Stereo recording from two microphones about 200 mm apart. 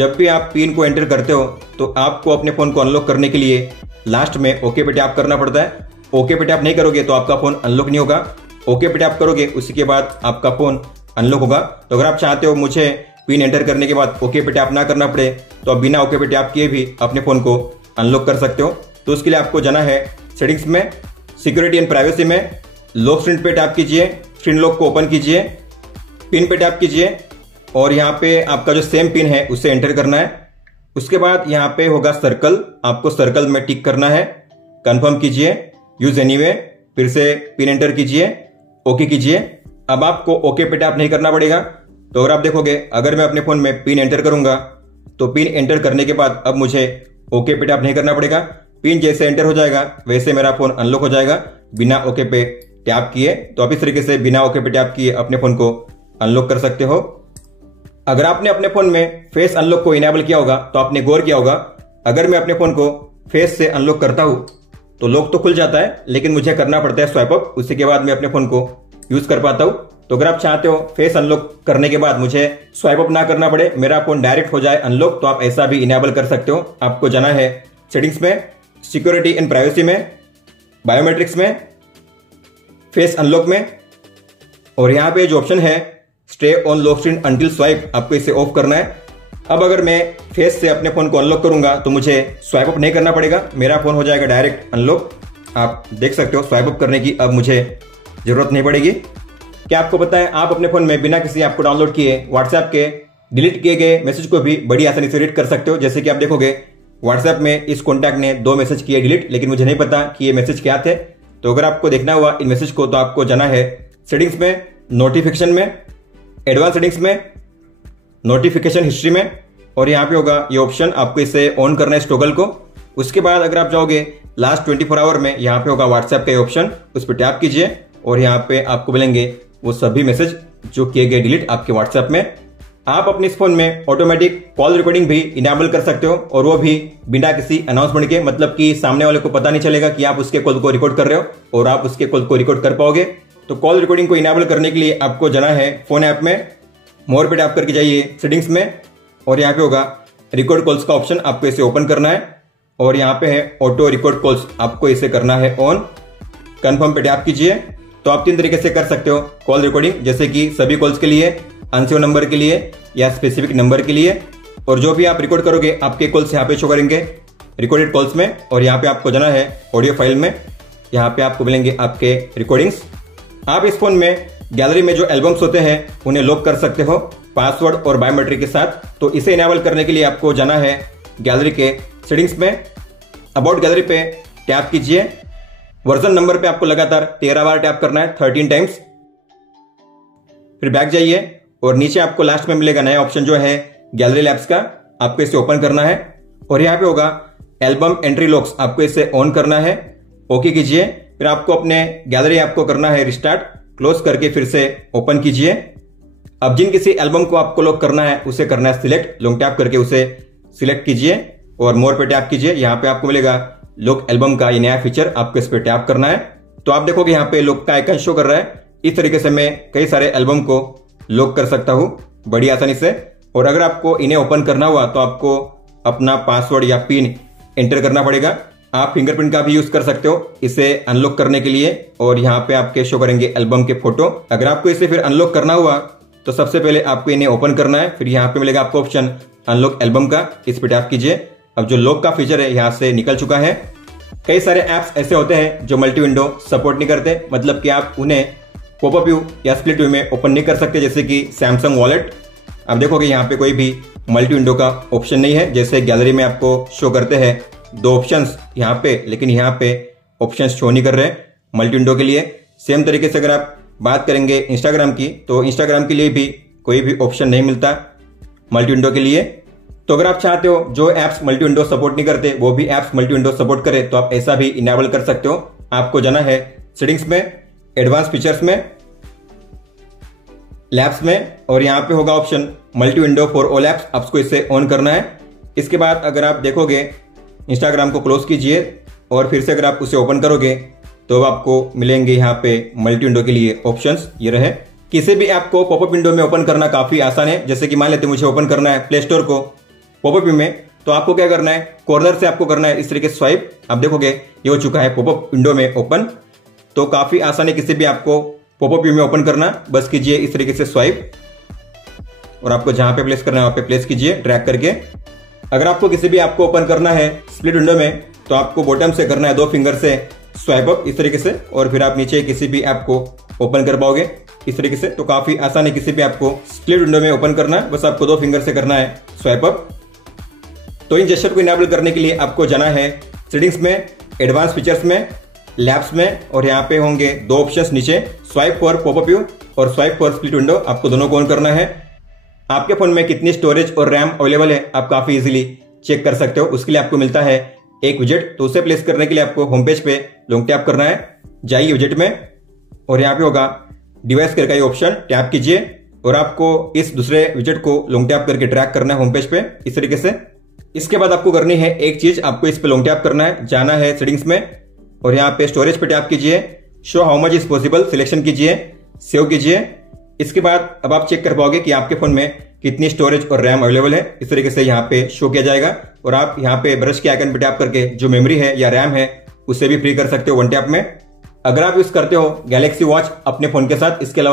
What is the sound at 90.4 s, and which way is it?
Speech, 35° right (ahead or behind).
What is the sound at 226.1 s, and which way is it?
Speech, 35° right (ahead or behind).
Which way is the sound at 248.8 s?
30° right (ahead or behind).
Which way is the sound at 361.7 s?
30° right (ahead or behind).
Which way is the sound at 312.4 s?
35° right (ahead or behind).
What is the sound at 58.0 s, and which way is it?
A man's voice, 30° right (ahead or behind).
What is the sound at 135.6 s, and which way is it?
A man's voice, 30° right (ahead or behind).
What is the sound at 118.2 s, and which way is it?
Speech, 35° right (ahead or behind).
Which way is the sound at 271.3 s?
30° right (ahead or behind).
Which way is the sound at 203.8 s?
35° right (ahead or behind).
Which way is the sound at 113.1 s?
30° right (ahead or behind).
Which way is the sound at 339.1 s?
30° right (ahead or behind).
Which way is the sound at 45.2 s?
35° right (ahead or behind).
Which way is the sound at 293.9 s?
30° right (ahead or behind).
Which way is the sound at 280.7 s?
35° right (ahead or behind).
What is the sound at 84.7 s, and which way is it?
Speech, 35° right (ahead or behind).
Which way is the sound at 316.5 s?
30° right (ahead or behind).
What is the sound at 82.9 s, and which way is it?
Speech, 35° right (ahead or behind).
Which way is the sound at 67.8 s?
35° right (ahead or behind).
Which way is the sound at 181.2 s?
30° right (ahead or behind).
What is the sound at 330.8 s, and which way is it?
Speech, 30° right (ahead or behind).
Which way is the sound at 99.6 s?
30° right (ahead or behind).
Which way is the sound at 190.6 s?
30° right (ahead or behind).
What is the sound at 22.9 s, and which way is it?
Speech, 35° right (ahead or behind).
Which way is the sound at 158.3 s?
30° right (ahead or behind).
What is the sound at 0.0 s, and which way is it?
Speech, 35° right (ahead or behind).